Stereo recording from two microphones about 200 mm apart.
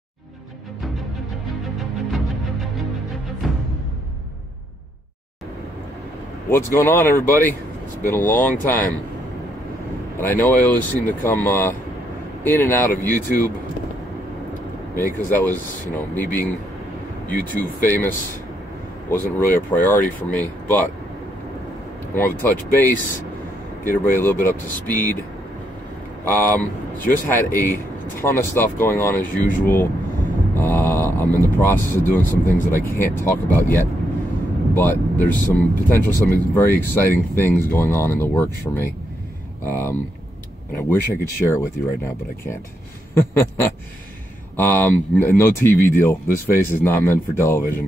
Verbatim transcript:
What's going on, everybody? It's been a long time, and I know I always seem to come uh, in and out of YouTube, maybe because that was, you know, me being YouTube famous wasn't really a priority for me, but I wanted to touch base, get everybody a little bit up to speed. Um, just had a ton of stuff going on as usual. Uh, I'm in the process of doing some things that I can't talk about yet, but there's some potential, some very exciting things going on in the works for me. Um, and I wish I could share it with you right now, but I can't. um, no T V deal. This face is not meant for television.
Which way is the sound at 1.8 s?
Centre (ahead or behind).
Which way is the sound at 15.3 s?
10° left (ahead or behind).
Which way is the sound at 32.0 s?
40° left (ahead or behind).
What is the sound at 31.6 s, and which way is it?
Speech, 10° left (ahead or behind).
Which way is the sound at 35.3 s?
10° left (ahead or behind).